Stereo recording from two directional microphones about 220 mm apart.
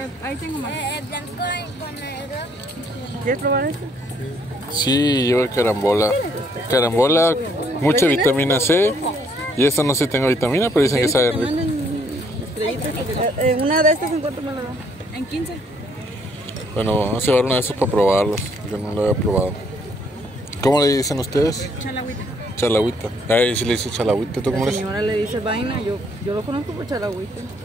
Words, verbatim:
Ahí tengo más. El blanco con negro. ¿Quieres probar este? Sí, lleva carambola. Carambola, mucha vitamina C. Y esta no sé si tengo vitamina, pero dicen que sabe rico. En una de estas, ¿en cuánto me la da? En quince. Bueno, vamos a llevar una de esas para probarlos. Yo no lo había probado. ¿Cómo le dicen ustedes? Chalagüita. Chalagüita. Ahí sí le dice chalagüita. ¿Tú cómo le dices? La señora le dice vaina. Yo, yo lo conozco por chalagüita.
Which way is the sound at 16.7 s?
10° left (ahead or behind).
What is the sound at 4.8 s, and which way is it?
Speech, 20° left (ahead or behind).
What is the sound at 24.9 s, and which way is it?
Speech, 20° right (ahead or behind).